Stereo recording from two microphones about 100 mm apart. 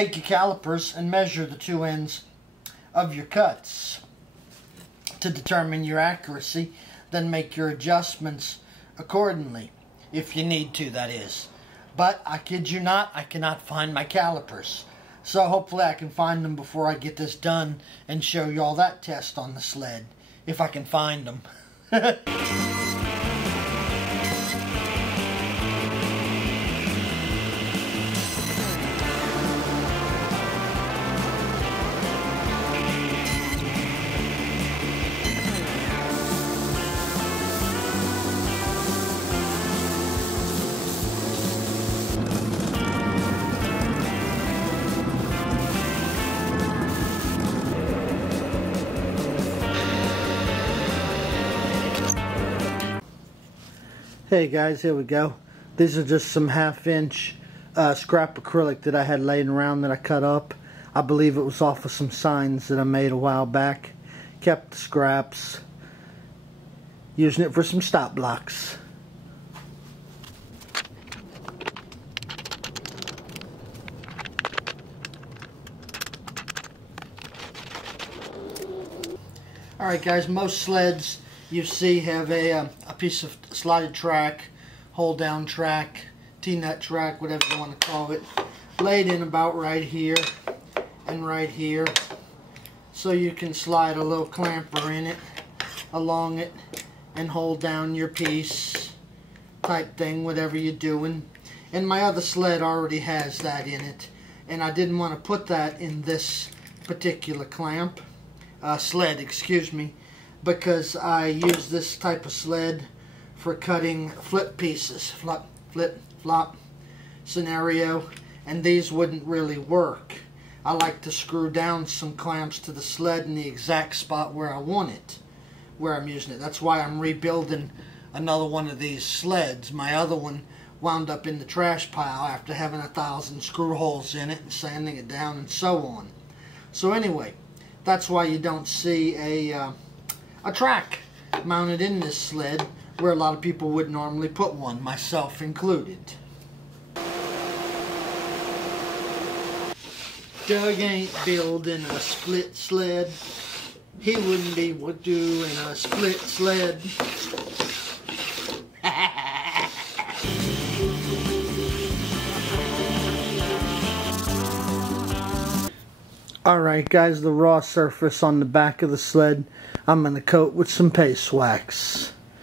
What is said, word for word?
Take your calipers and measure the two ends of your cuts to determine your accuracy, then make your adjustments accordingly, if you need to, that is. But I kid you not, I cannot find my calipers. So hopefully I can find them before I get this done and show you all that test on the sled, if I can find them. Hey guys, here we go. These are just some half inch uh, scrap acrylic that I had laying around that I cut up. I believe it was off of some signs that I made a while back. Kept the scraps. Using it for some stop blocks. Alright guys, most sleds you see have a, um, a piece of slotted track, hold down track, T-nut track, whatever you want to call it, laid in about right here and right here, so you can slide a little clamper in it, along it, and hold down your piece type thing, whatever you're doing. And my other sled already has that in it, and I didn't want to put that in this particular clamp, uh, sled, excuse me, because I use this type of sled for cutting flip pieces, flip, flip, flop scenario, and these wouldn't really work. I like to screw down some clamps to the sled in the exact spot where I want it, where I'm using it. That's why I'm rebuilding another one of these sleds. My other one wound up in the trash pile after having a thousand screw holes in it and sanding it down and so on. So anyway, that's why you don't see a uh, a track mounted in this sled where a lot of people would normally put one, myself included. Doug ain't building a split sled. He wouldn't be doing a split sled. Alright guys, the raw surface on the back of the sled I'm going to coat with some paste wax.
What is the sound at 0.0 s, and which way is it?
Speech, 10° right (ahead or behind).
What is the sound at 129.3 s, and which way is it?
Speech, 10° right (ahead or behind).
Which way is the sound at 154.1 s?
Centre (ahead or behind).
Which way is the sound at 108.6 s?
10° right (ahead or behind).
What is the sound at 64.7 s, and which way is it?
Speech, 30° right (ahead or behind).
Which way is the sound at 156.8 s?
Centre (ahead or behind).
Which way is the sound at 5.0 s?
10° right (ahead or behind).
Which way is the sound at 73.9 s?
5° left (ahead or behind).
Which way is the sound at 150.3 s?
5° right (ahead or behind).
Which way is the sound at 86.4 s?
10° right (ahead or behind).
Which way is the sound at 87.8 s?
10° right (ahead or behind).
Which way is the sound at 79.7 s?
10° right (ahead or behind).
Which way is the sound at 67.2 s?
30° right (ahead or behind).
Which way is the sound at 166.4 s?
45° right (ahead or behind).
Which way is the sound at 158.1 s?
Centre (ahead or behind).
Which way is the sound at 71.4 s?
Centre (ahead or behind).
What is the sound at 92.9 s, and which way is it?
Speech, 10° right (ahead or behind).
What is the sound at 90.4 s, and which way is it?
Dishes, 10° right (ahead or behind).